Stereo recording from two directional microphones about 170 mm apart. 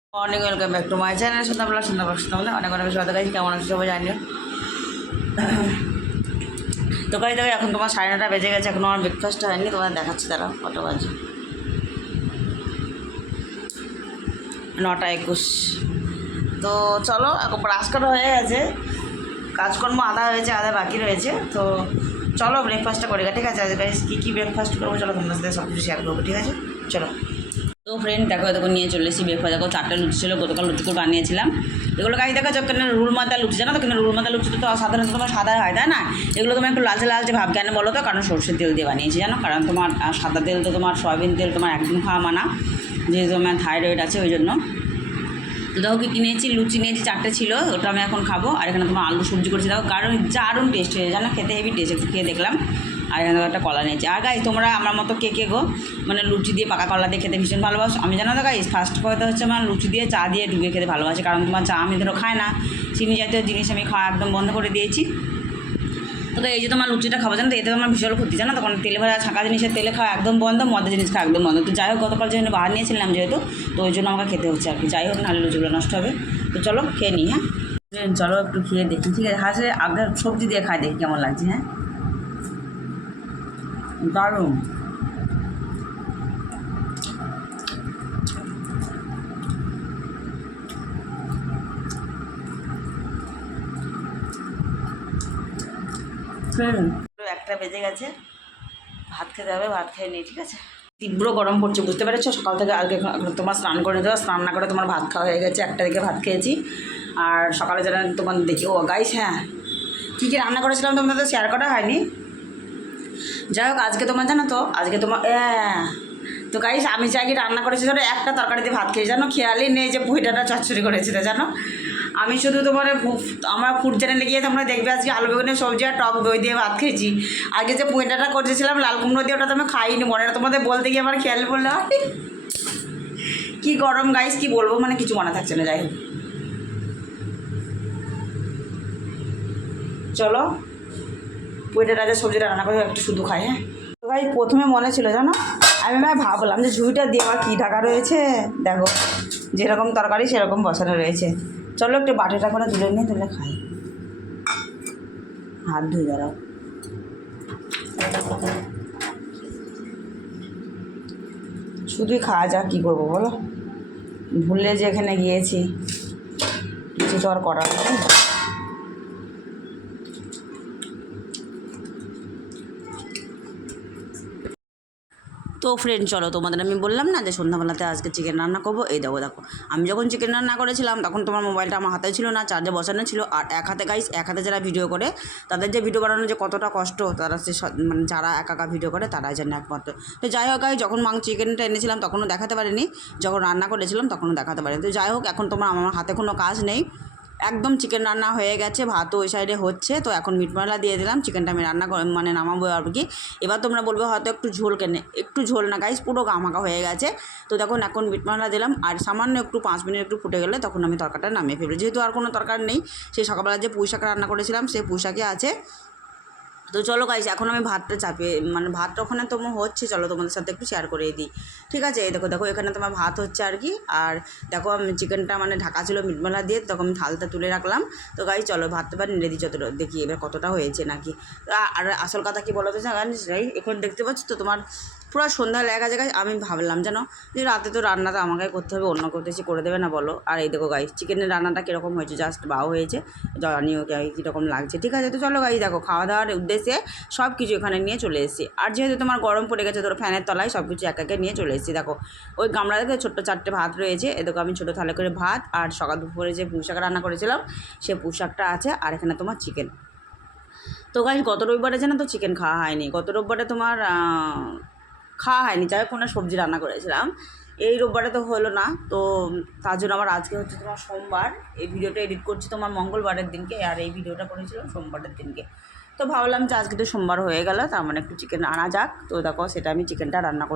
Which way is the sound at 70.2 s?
10° left (ahead or behind).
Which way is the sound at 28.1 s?
Centre (ahead or behind).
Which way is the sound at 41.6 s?
5° left (ahead or behind).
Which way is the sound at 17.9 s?
15° left (ahead or behind).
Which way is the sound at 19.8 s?
10° left (ahead or behind).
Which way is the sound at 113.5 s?
Centre (ahead or behind).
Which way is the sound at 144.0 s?
10° right (ahead or behind).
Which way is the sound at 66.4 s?
5° left (ahead or behind).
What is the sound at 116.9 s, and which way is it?
A woman's voice, 5° left (ahead or behind).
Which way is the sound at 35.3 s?
5° left (ahead or behind).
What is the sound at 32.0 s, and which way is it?
A man's voice, centre (ahead or behind).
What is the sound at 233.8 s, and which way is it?
Speech, 15° right (ahead or behind).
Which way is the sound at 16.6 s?
10° right (ahead or behind).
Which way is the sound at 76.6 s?
Centre (ahead or behind).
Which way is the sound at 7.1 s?
5° left (ahead or behind).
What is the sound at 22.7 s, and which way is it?
A man's voice, 10° left (ahead or behind).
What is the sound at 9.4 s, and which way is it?
A man's voice, 5° right (ahead or behind).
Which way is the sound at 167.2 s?
15° right (ahead or behind).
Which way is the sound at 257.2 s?
10° right (ahead or behind).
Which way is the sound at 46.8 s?
5° left (ahead or behind).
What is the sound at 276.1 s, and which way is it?
A woman's voice, 25° right (ahead or behind).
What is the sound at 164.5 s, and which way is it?
Speech, 15° right (ahead or behind).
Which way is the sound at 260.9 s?
Centre (ahead or behind).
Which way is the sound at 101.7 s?
20° left (ahead or behind).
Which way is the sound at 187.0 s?
25° right (ahead or behind).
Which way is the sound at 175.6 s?
40° right (ahead or behind).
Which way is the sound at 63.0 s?
5° left (ahead or behind).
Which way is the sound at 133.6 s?
15° left (ahead or behind).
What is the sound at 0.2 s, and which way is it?
A man's voice, centre (ahead or behind).